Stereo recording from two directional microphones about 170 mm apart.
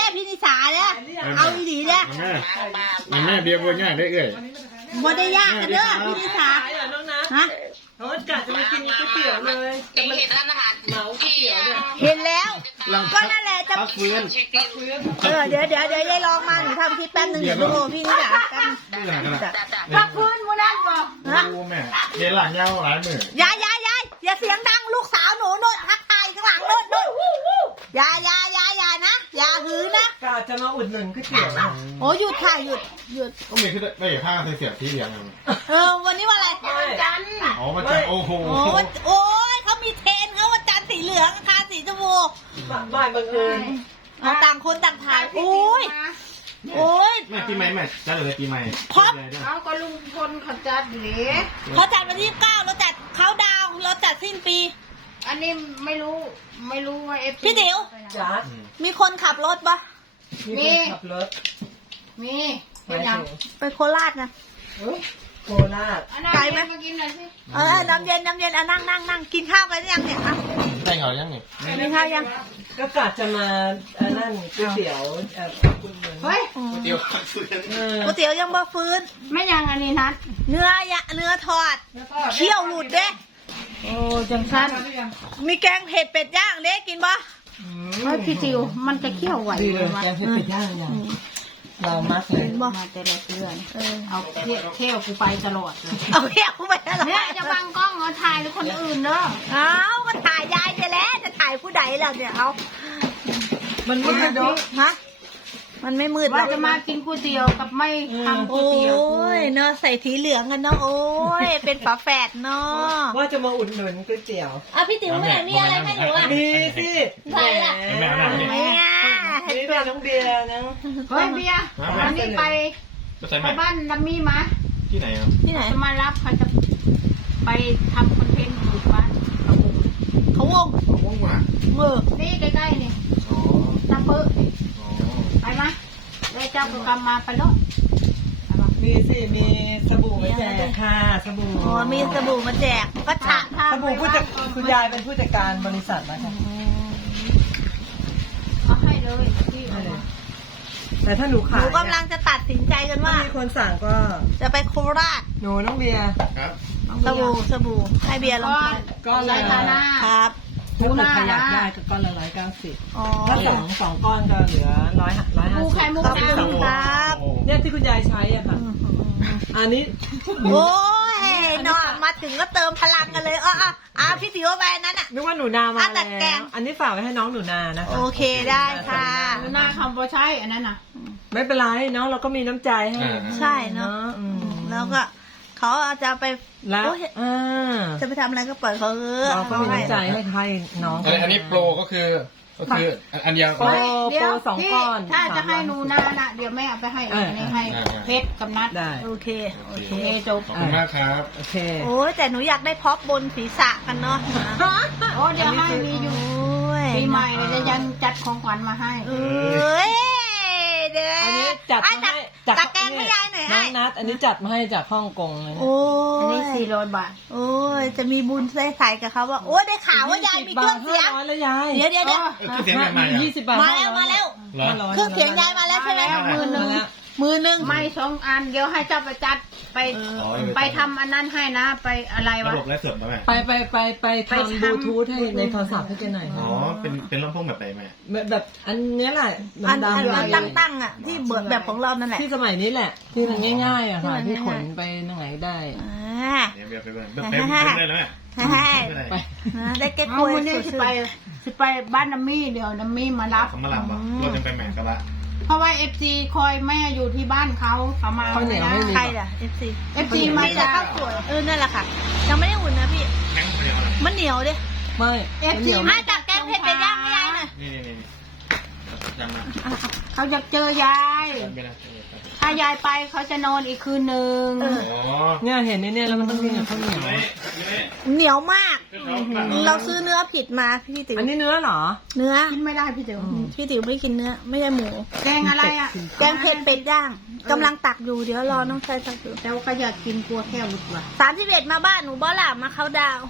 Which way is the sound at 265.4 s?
20° right (ahead or behind).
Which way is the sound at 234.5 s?
Centre (ahead or behind).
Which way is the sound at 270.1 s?
15° right (ahead or behind).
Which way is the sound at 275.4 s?
10° left (ahead or behind).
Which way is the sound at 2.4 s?
40° right (ahead or behind).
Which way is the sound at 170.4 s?
35° right (ahead or behind).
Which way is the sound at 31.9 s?
25° right (ahead or behind).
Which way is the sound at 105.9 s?
15° right (ahead or behind).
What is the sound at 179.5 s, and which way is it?
Speech, 25° right (ahead or behind).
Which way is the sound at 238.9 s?
20° left (ahead or behind).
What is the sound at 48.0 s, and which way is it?
Speech, 35° right (ahead or behind).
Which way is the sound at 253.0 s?
25° right (ahead or behind).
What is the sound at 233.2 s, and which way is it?
Speech, 30° left (ahead or behind).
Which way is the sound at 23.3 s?
Centre (ahead or behind).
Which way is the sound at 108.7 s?
55° right (ahead or behind).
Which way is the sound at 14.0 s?
40° right (ahead or behind).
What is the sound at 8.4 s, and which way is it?
Speech, 35° right (ahead or behind).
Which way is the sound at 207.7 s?
15° right (ahead or behind).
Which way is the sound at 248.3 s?
15° right (ahead or behind).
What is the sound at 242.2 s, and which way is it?
Speech, 25° left (ahead or behind).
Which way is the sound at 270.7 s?
15° right (ahead or behind).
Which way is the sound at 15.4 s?
10° right (ahead or behind).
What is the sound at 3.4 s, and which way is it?
Speech, 60° right (ahead or behind).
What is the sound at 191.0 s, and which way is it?
Speech, 65° right (ahead or behind).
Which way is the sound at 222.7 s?
60° right (ahead or behind).